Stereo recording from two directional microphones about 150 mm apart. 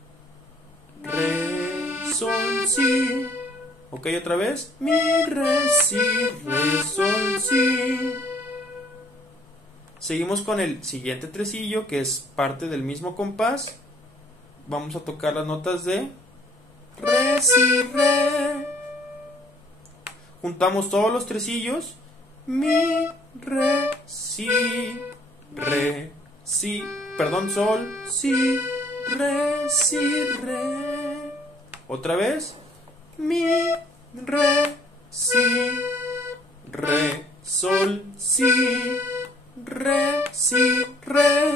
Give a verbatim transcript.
Re, sol, si. Ok, otra vez. Mi, re, si, re, sol, si. Seguimos con el siguiente tresillo, que es parte del mismo compás. Vamos a tocar las notas de re, si, re. Juntamos todos los tresillos. Mi, re, si, re, si, perdón, sol, si, re, si, re. Otra vez. Mi, re, si, re, sol, si, re, si, re.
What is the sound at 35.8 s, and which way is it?
Music, 20° right (ahead or behind).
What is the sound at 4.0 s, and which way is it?
Speech, centre (ahead or behind).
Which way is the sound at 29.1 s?
Centre (ahead or behind).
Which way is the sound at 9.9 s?
Centre (ahead or behind).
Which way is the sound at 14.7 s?
Centre (ahead or behind).